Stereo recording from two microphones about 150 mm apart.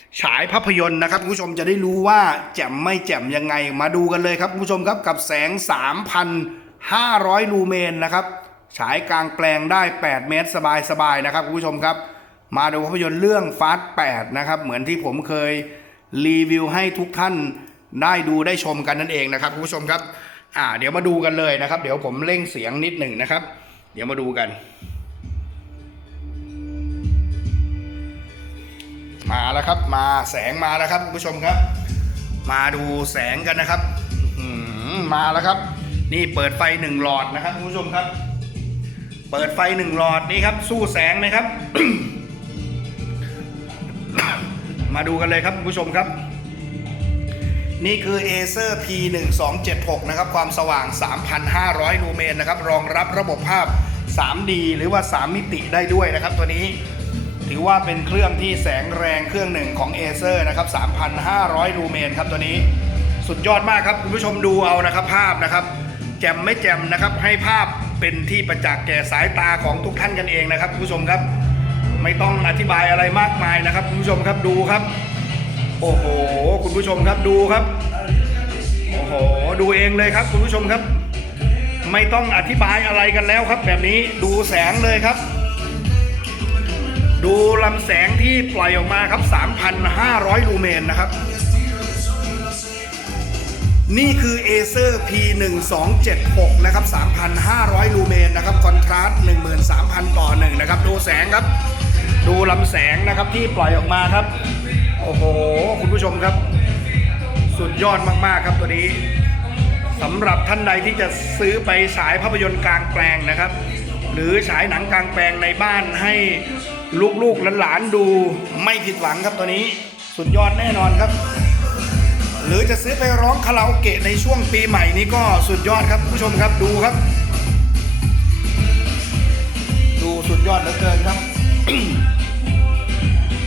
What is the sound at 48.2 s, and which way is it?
A man's voice, centre (ahead or behind).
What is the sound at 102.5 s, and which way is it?
Speech, centre (ahead or behind).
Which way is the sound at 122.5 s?
5° left (ahead or behind).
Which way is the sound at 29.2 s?
10° right (ahead or behind).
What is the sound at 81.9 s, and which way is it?
A man's voice, 5° right (ahead or behind).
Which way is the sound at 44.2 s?
10° right (ahead or behind).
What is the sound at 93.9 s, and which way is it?
Music, 20° left (ahead or behind).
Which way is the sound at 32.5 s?
5° left (ahead or behind).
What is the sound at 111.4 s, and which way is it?
Speech, 5° right (ahead or behind).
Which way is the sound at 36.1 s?
10° right (ahead or behind).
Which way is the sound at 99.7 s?
20° left (ahead or behind).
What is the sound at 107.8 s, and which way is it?
A man's voice, centre (ahead or behind).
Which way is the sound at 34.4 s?
5° right (ahead or behind).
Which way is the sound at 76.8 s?
5° right (ahead or behind).